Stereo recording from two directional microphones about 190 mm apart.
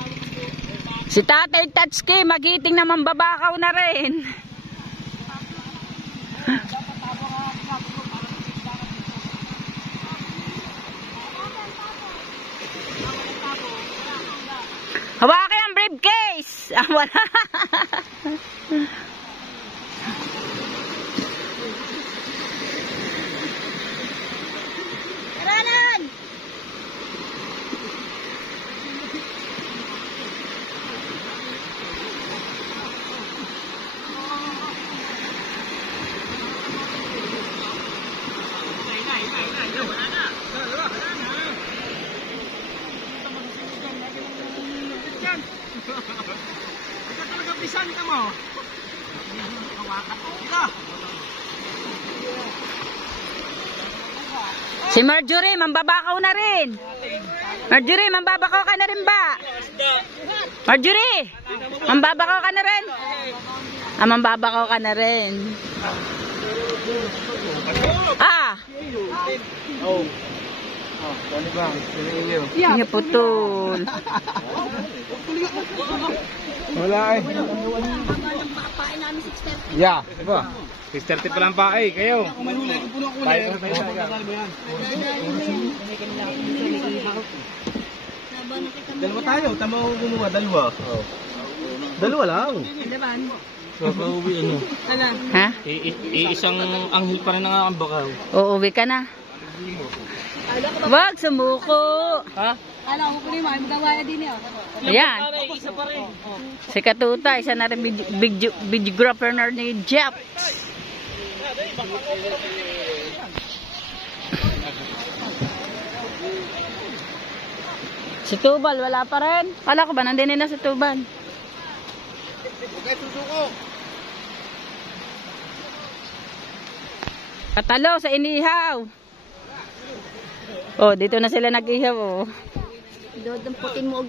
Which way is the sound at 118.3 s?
25° left (ahead or behind).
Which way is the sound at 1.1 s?
20° left (ahead or behind).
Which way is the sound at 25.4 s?
60° left (ahead or behind).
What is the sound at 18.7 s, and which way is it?
A woman's voice, 10° left (ahead or behind).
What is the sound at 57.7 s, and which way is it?
Speech, 10° left (ahead or behind).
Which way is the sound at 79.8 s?
20° right (ahead or behind).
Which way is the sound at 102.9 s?
55° left (ahead or behind).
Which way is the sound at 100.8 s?
10° left (ahead or behind).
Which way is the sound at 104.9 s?
10° left (ahead or behind).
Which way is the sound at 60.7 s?
10° left (ahead or behind).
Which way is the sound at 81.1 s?
35° right (ahead or behind).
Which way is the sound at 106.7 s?
5° left (ahead or behind).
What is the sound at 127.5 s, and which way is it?
Speech, 15° left (ahead or behind).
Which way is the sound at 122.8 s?
30° left (ahead or behind).